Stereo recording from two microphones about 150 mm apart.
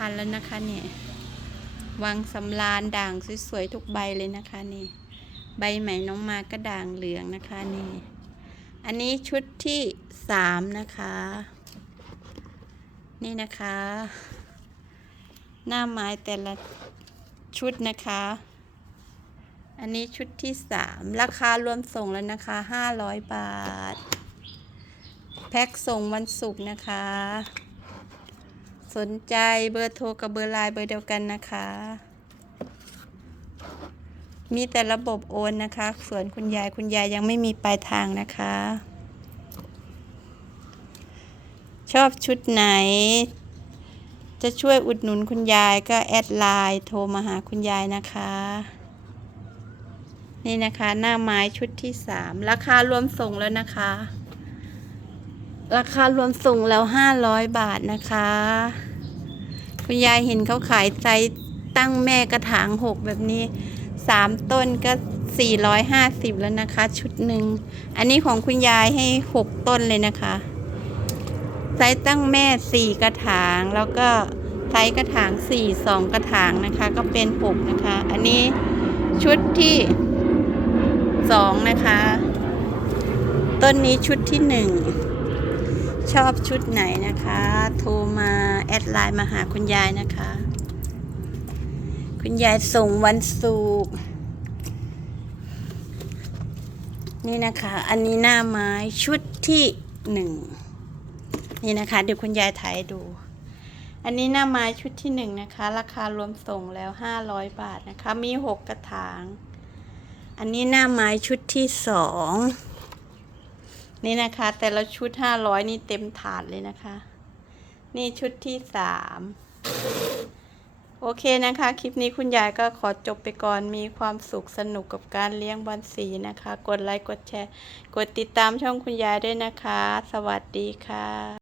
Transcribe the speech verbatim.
อันแล้วนะคะเนี่ยวังสำราญด่างสวยๆทุกใบเลยนะคะนี่ใบใหม่น้องมาก็ด่างเหลืองนะคะนี่อันนี้ชุดที่สามนะคะนี่นะคะหน้าไม้แต่ละชุดนะคะอันนี้ชุดที่สามราคารวมส่งแล้วนะคะห้าร้อยบาทแพ็คส่งวันศุกร์นะคะสนใจเบอร์โทรกับเบอร์ไลน์เบอร์เดียวกันนะคะมีแต่ระบบโอนนะคะส่วนคุณยายคุณยายยังไม่มีปลายทางนะคะชอบชุดไหนจะช่วยอุดหนุนคุณยายก็แอดไลน์โทรมาหาคุณยายนะคะนี่นะคะหน้าไม้ชุดที่สามราคารวมส่งแล้วนะคะราคารวมส่งแล้วห้าร้อยบาทนะคะคุณยายเห็นเขาขายไซส์ตั้งแม่กระถางหกแบบนี้สามต้นก็สี่ร้อยห้าสิบแล้วนะคะชุดหนึ่งอันนี้ของคุณยายให้หกต้นเลยนะคะไซส์ตั้งแม่สี่กระถางแล้วก็ไซส์กระถางสี่สองกระถางนะคะก็เป็นหกนะคะอันนี้ชุดที่สองนะคะต้นนี้ชุดที่หนึ่งชอบชุดไหนนะคะโทรมาแอดไลน์มาหาคุณยายนะคะคุณยายส่งวันศุกร์นี่นะคะอันนี้หน้าไม้ชุดที่หนึ่งนี่นะคะเดี๋ยวคุณยายถ่ายดูอันนี้หน้าไม้ชุดที่หนึ่งนะคะราคารวมส่งแล้วห้าร้อยบาทนะคะมีหกกระถางอันนี้หน้าไม้ชุดที่สองนี่นะคะแต่ละชุดห้าร้อยนี่เต็มถาดเลยนะคะนี่ชุดที่สามโอเคนะคะคลิปนี้คุณยายก็ขอจบไปก่อนมีความสุขสนุกกับการเลี้ยงบอนสีนะคะกดไลค์กดแชร์กดติดตามช่องคุณยายด้วยนะคะสวัสดีค่ะ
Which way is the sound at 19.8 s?
5° left (ahead or behind).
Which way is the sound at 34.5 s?
10° left (ahead or behind).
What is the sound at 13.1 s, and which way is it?
A woman's voice, 5° left (ahead or behind).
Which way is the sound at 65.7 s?
Centre (ahead or behind).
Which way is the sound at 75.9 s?
10° left (ahead or behind).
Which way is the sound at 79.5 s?
10° left (ahead or behind).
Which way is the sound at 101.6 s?
5° left (ahead or behind).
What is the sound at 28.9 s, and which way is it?
A woman's voice, 10° left (ahead or behind).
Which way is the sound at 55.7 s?
15° right (ahead or behind).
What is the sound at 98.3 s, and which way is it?
A woman's voice, 5° left (ahead or behind).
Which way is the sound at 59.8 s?
Centre (ahead or behind).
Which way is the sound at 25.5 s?
25° left (ahead or behind).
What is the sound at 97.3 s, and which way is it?
A woman's voice, 20° left (ahead or behind).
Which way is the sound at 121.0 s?
Centre (ahead or behind).